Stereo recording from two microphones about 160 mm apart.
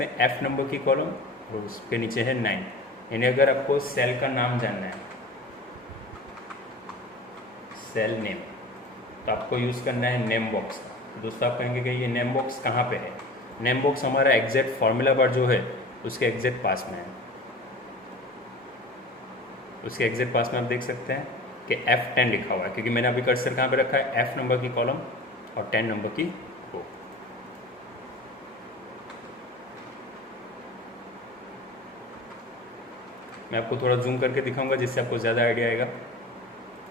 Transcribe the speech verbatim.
F number की column और उसके नीचे है नाइन। यानी अगर आपको सेल का नाम जानना है, सेल नेम, तो आपको यूज़ करना है नेम बॉक्स का। दोस्तों आप कहेंगे कि ये नेम बॉक्स कहाँ पे है? नेम बॉक्स हमारा एग्जैक्ट फॉर्मूला बार जो है उसके एग्जैक्ट पास में है। उसके एग्जैक्ट पास में आप देख सकते हैं कि एफ टेन लिखा हुआ है, क्योंकि मैंने अभी कर्सर कहाँ पे रखा है? एफ नंबर की कॉलम और टेन नंबर की रो। मैं आपको थोड़ा जूम करके दिखाऊंगा जिससे आपको ज़्यादा आइडिया आएगा।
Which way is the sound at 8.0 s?
70° left (ahead or behind).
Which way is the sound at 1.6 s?
65° left (ahead or behind).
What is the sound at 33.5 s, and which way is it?
A man's voice, 70° left (ahead or behind).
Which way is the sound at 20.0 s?
70° left (ahead or behind).